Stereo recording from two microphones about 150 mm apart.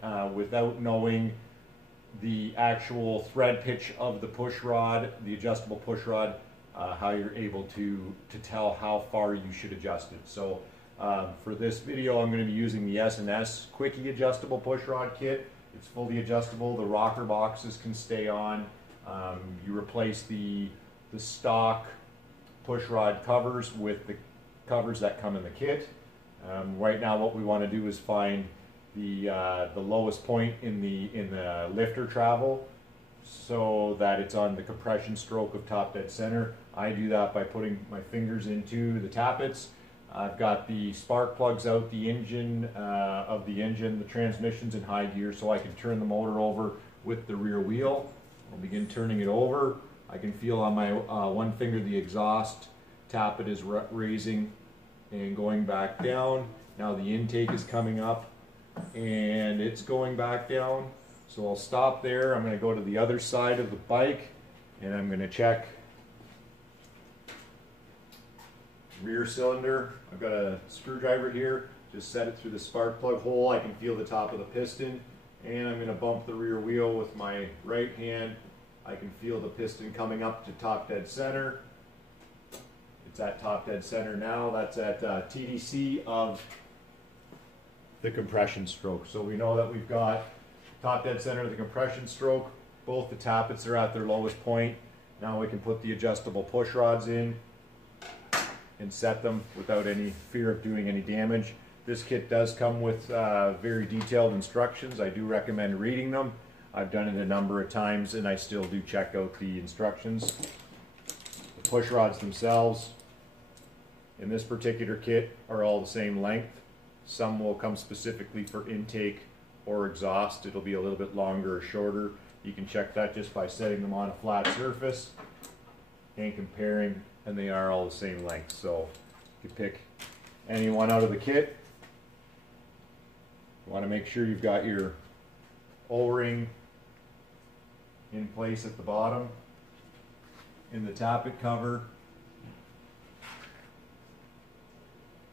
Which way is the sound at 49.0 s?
15° left (ahead or behind).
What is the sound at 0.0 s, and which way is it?
Speech, 15° right (ahead or behind).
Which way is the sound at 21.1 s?
15° right (ahead or behind).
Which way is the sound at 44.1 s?
5° right (ahead or behind).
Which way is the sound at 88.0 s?
50° left (ahead or behind).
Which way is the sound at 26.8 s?
15° right (ahead or behind).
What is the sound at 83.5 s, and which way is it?
Speech, 15° left (ahead or behind).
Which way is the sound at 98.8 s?
15° right (ahead or behind).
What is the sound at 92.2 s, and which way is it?
Speech, 15° right (ahead or behind).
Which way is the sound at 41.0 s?
10° right (ahead or behind).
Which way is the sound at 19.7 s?
15° right (ahead or behind).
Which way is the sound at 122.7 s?
5° right (ahead or behind).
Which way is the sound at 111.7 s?
30° right (ahead or behind).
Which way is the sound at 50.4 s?
10° left (ahead or behind).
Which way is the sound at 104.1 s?
10° right (ahead or behind).